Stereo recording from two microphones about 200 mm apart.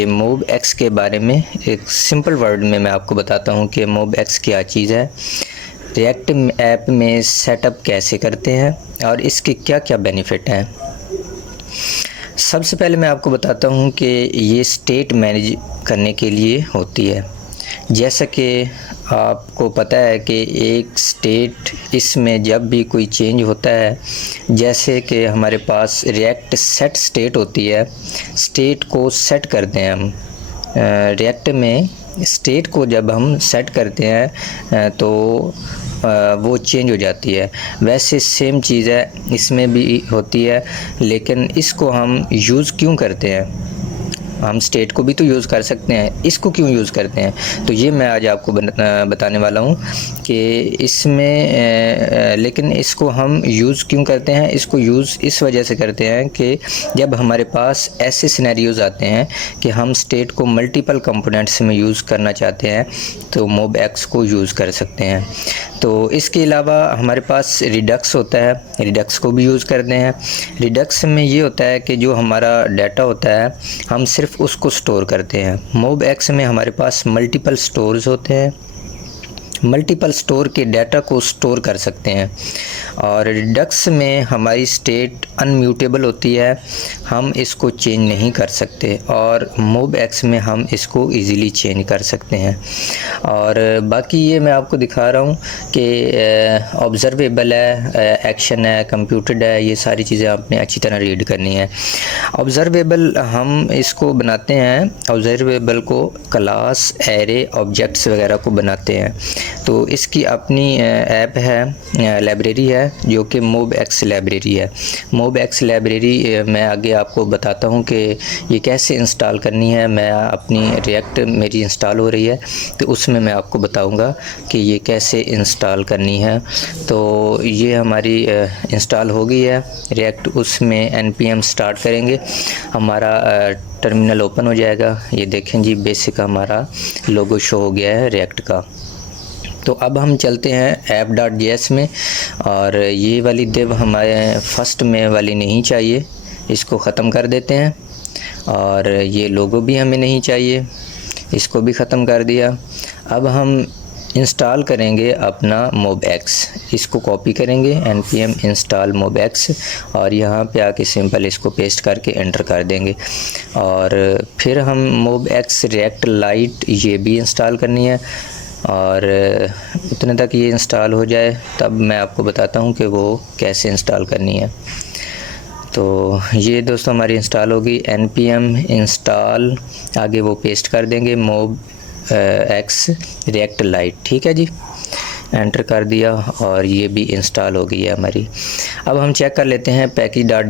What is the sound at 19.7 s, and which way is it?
Speech, 50° left (ahead or behind).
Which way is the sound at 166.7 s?
45° left (ahead or behind).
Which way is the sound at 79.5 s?
50° left (ahead or behind).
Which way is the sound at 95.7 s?
40° left (ahead or behind).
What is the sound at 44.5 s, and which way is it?
Speech, 45° left (ahead or behind).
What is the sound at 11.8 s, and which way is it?
Speech, 45° left (ahead or behind).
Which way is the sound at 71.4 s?
55° left (ahead or behind).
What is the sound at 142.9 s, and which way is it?
Speech, 45° left (ahead or behind).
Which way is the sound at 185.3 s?
60° left (ahead or behind).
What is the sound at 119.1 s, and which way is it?
Speech, 45° left (ahead or behind).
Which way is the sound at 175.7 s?
50° left (ahead or behind).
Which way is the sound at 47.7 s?
50° left (ahead or behind).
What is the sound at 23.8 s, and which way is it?
Speech, 45° left (ahead or behind).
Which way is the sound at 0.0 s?
50° left (ahead or behind).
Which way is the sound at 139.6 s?
50° left (ahead or behind).